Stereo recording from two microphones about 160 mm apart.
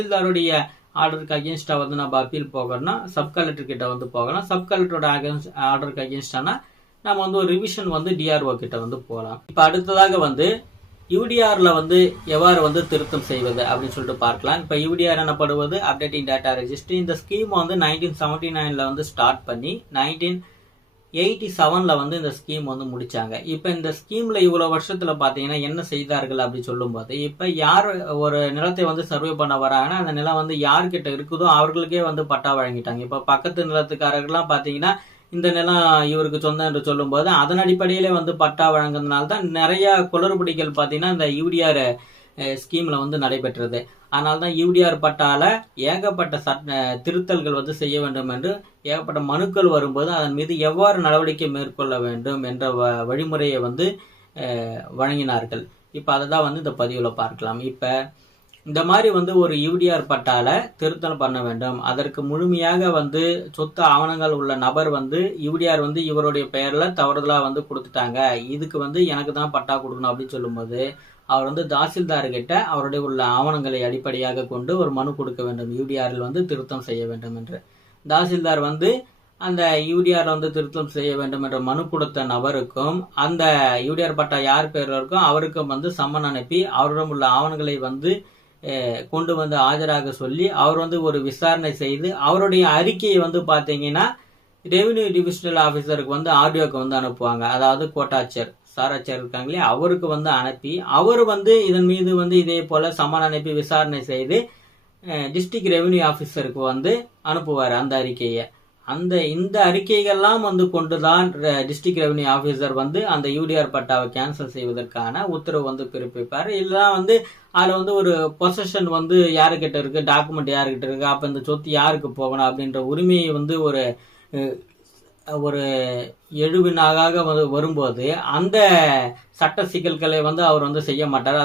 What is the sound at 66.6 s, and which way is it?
Speech, 30° left (ahead or behind).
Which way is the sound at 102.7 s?
35° left (ahead or behind).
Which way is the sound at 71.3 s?
25° left (ahead or behind).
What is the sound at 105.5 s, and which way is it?
Speech, 25° left (ahead or behind).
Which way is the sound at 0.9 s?
25° left (ahead or behind).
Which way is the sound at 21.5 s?
20° left (ahead or behind).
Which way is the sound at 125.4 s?
20° left (ahead or behind).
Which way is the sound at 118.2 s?
30° left (ahead or behind).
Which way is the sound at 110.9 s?
20° left (ahead or behind).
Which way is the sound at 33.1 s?
25° left (ahead or behind).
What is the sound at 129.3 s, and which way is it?
Speech, 25° left (ahead or behind).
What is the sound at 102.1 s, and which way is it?
Speech, 20° left (ahead or behind).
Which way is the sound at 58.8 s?
25° left (ahead or behind).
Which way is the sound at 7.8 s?
25° left (ahead or behind).